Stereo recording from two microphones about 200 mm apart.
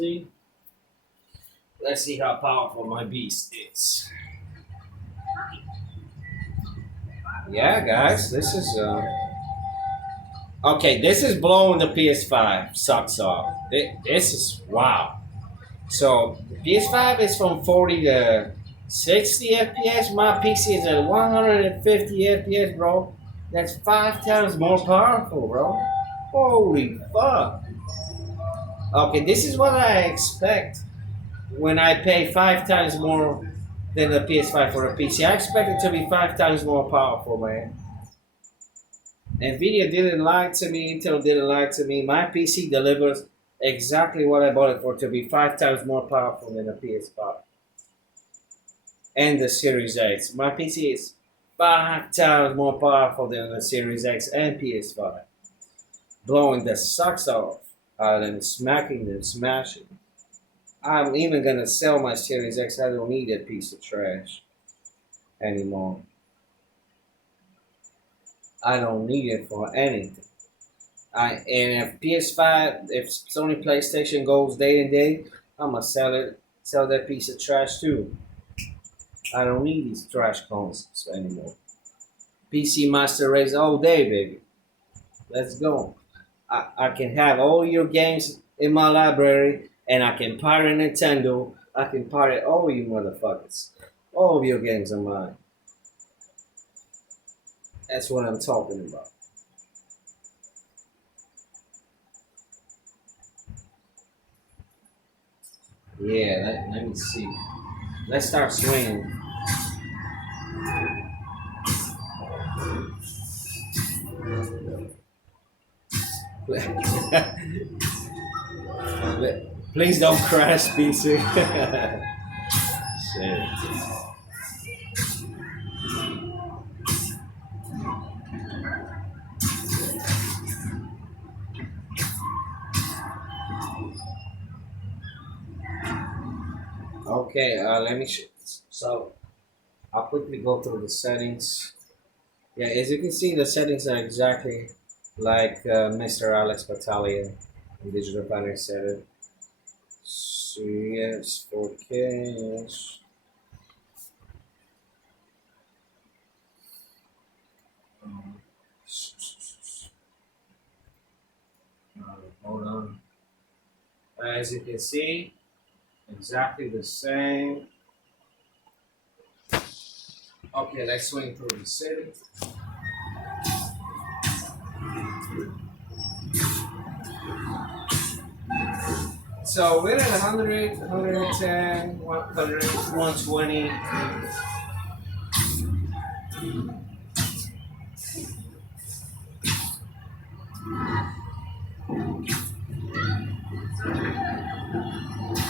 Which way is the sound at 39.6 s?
25° right (ahead or behind).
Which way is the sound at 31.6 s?
30° right (ahead or behind).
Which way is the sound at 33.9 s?
30° right (ahead or behind).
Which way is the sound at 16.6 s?
30° right (ahead or behind).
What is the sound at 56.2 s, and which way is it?
Speech, 30° right (ahead or behind).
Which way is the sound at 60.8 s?
25° right (ahead or behind).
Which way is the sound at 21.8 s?
30° right (ahead or behind).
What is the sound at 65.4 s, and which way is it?
Speech, 35° right (ahead or behind).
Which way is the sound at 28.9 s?
30° right (ahead or behind).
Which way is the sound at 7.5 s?
30° right (ahead or behind).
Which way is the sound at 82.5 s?
25° right (ahead or behind).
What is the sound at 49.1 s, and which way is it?
Speech, 30° right (ahead or behind).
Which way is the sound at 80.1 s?
30° right (ahead or behind).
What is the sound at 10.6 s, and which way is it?
Speech, 25° right (ahead or behind).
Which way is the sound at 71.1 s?
25° right (ahead or behind).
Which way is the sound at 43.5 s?
30° right (ahead or behind).